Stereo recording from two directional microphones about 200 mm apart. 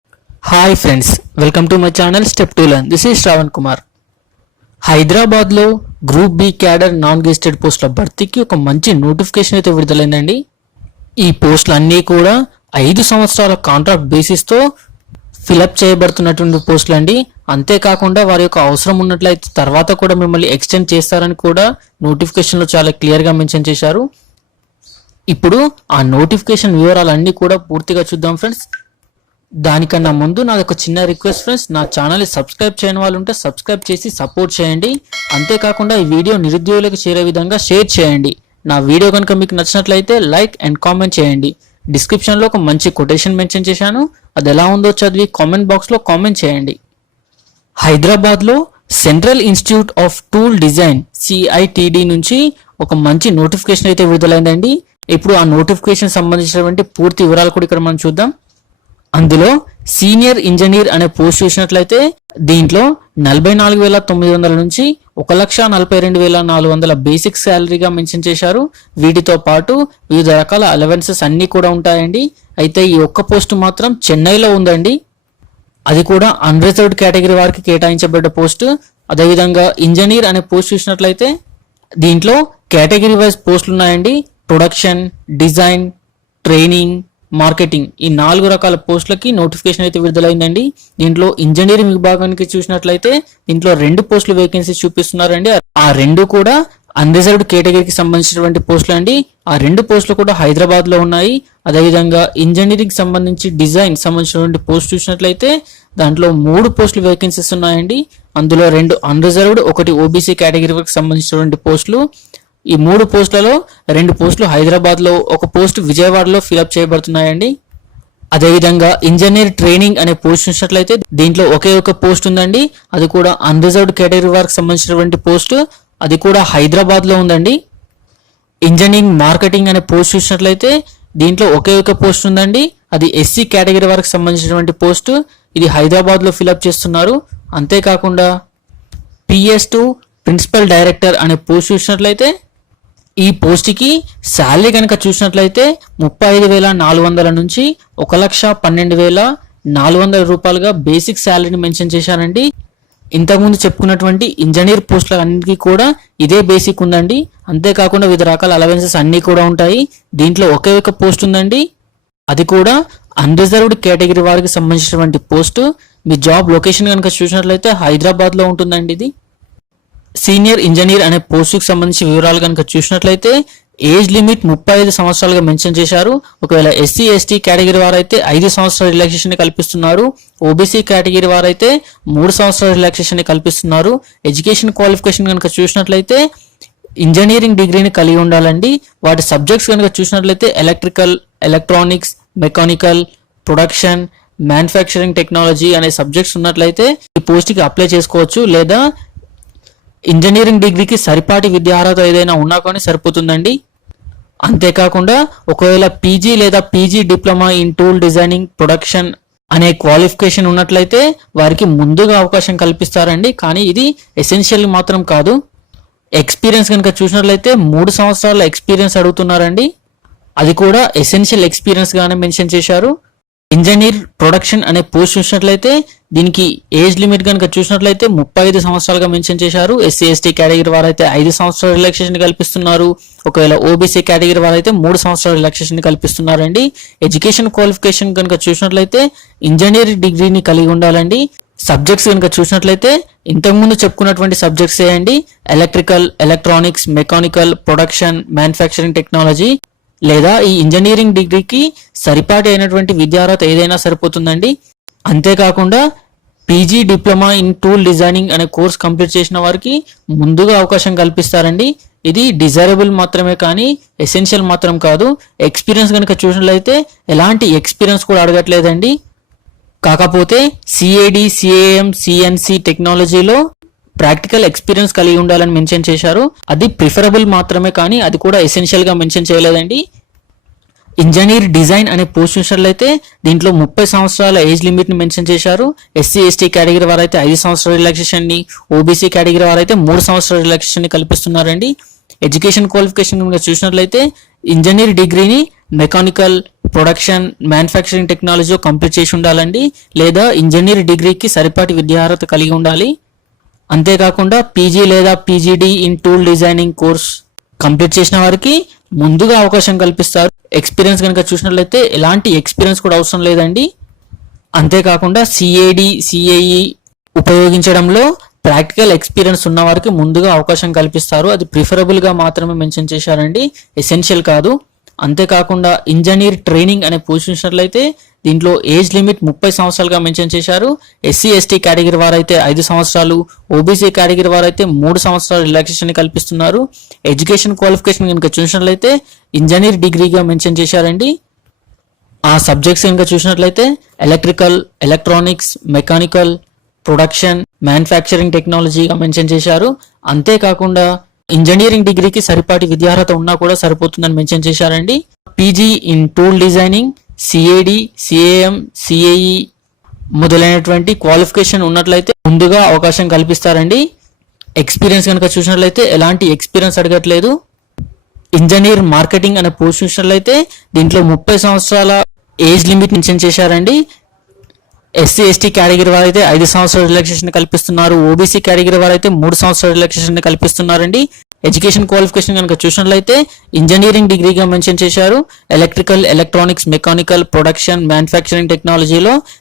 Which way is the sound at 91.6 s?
45° left (ahead or behind).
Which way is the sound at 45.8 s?
40° left (ahead or behind).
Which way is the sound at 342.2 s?
50° left (ahead or behind).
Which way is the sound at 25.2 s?
45° left (ahead or behind).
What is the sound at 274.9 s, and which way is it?
Speech, 45° left (ahead or behind).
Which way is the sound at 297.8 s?
50° left (ahead or behind).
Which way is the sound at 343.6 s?
45° left (ahead or behind).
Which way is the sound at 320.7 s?
45° left (ahead or behind).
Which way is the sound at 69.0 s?
45° left (ahead or behind).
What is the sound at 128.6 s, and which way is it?
Speech, 50° left (ahead or behind).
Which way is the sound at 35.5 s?
40° left (ahead or behind).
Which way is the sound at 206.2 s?
50° left (ahead or behind).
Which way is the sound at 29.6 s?
40° left (ahead or behind).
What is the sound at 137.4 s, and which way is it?
Speech, 45° left (ahead or behind).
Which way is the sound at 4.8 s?
50° left (ahead or behind).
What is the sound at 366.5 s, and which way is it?
Speech, 45° left (ahead or behind).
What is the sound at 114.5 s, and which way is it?
Speech, 50° left (ahead or behind).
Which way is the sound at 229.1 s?
45° left (ahead or behind).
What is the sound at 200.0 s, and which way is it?
Speech, 45° left (ahead or behind).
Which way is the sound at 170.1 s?
50° left (ahead or behind).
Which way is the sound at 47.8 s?
50° left (ahead or behind).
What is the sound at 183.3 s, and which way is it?
Speech, 45° left (ahead or behind).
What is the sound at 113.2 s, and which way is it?
Speech, 45° left (ahead or behind).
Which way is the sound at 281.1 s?
50° left (ahead or behind).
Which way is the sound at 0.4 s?
50° left (ahead or behind).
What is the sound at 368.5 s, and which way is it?
Speech, 50° left (ahead or behind).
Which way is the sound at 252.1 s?
50° left (ahead or behind).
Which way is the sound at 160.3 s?
50° left (ahead or behind).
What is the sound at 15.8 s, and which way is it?
Speech, 45° left (ahead or behind).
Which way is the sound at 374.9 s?
50° left (ahead or behind).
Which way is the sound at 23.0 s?
45° left (ahead or behind).